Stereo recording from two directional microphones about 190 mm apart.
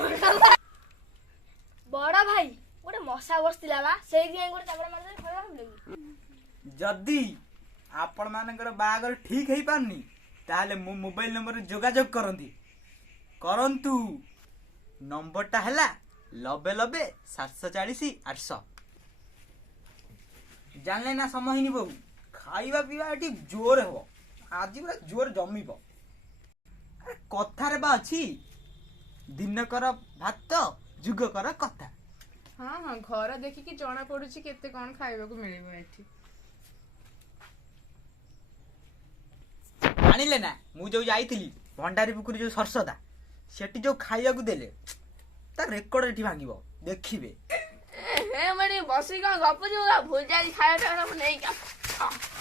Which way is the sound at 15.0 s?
5° left (ahead or behind).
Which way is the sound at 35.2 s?
30° left (ahead or behind).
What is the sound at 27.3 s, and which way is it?
Speech, 15° left (ahead or behind).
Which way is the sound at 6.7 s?
10° left (ahead or behind).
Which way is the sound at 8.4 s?
15° left (ahead or behind).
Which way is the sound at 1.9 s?
30° right (ahead or behind).